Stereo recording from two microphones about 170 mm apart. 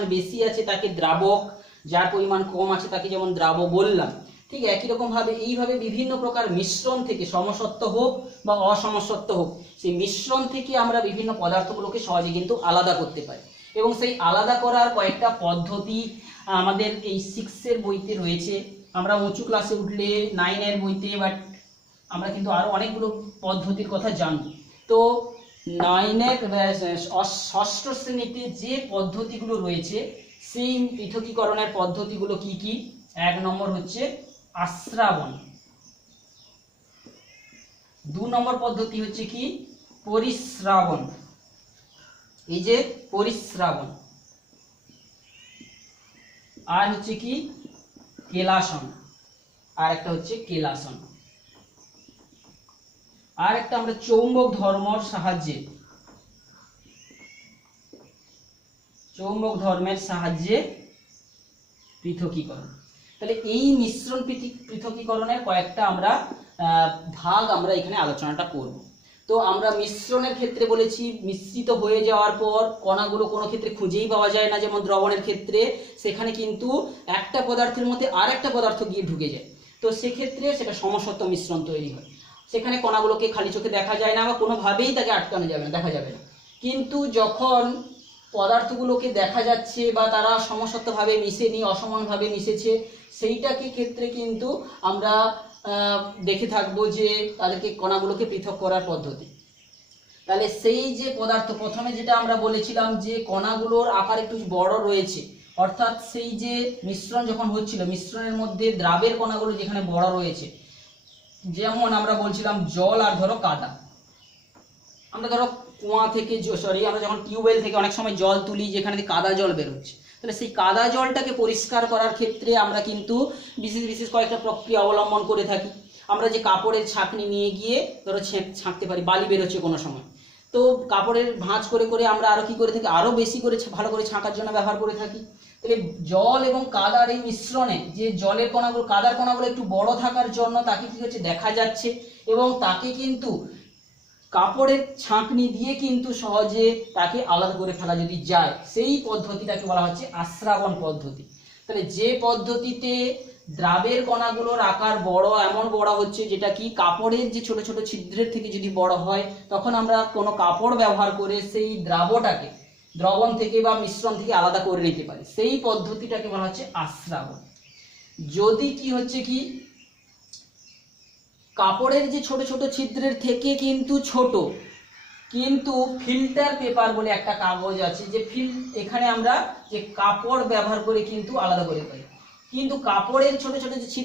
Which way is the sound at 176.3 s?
5° right (ahead or behind).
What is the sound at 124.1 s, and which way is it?
Speech, 35° right (ahead or behind).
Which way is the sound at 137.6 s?
20° right (ahead or behind).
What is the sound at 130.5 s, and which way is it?
A man's voice, 25° right (ahead or behind).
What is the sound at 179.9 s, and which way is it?
A man's voice, 15° right (ahead or behind).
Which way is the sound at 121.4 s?
15° right (ahead or behind).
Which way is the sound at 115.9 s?
30° right (ahead or behind).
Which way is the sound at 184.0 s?
25° right (ahead or behind).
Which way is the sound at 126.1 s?
30° right (ahead or behind).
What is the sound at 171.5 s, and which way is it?
Speech, 25° right (ahead or behind).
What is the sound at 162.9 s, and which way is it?
Speech, 20° right (ahead or behind).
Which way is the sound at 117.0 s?
10° right (ahead or behind).